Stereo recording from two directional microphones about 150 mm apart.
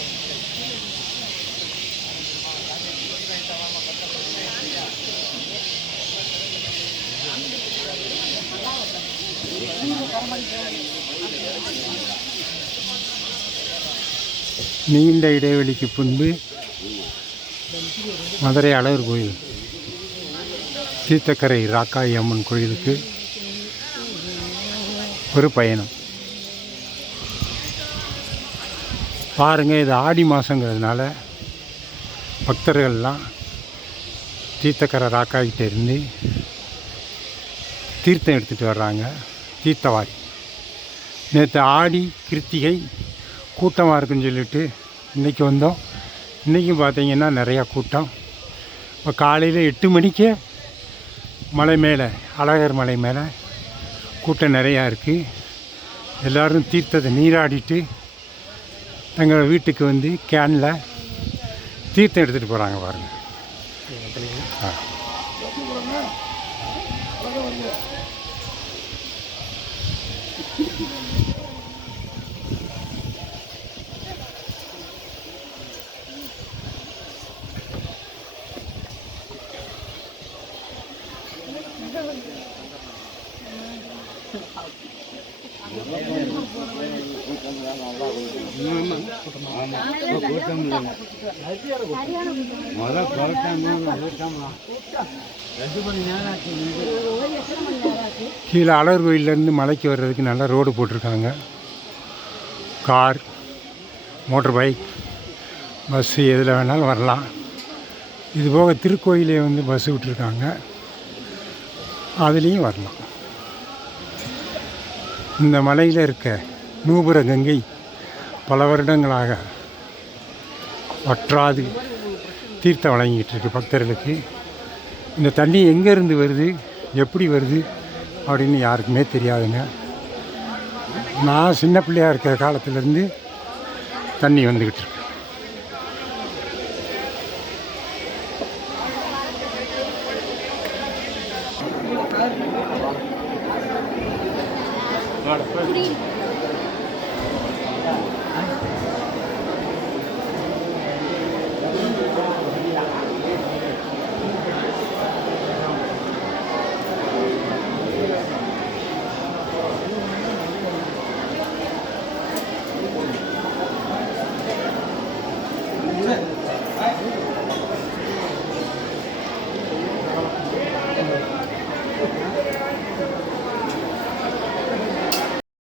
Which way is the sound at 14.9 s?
15° left (ahead or behind).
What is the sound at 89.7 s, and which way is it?
Speech, 90° left.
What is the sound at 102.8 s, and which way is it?
Speech, 5° left (ahead or behind).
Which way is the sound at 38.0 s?
Centre (ahead or behind).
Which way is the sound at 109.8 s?
10° left (ahead or behind).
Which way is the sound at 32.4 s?
Centre (ahead or behind).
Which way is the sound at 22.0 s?
10° left (ahead or behind).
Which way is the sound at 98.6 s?
5° left (ahead or behind).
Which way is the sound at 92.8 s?
55° left (ahead or behind).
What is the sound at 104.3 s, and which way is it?
Speech, centre (ahead or behind).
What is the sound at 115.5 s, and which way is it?
Speech, 10° left (ahead or behind).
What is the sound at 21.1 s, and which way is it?
Speech, centre (ahead or behind).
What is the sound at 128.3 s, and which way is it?
Speech, 20° left (ahead or behind).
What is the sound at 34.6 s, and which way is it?
Speech, centre (ahead or behind).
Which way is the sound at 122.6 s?
5° left (ahead or behind).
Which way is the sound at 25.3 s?
Centre (ahead or behind).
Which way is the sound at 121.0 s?
5° left (ahead or behind).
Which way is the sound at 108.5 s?
5° left (ahead or behind).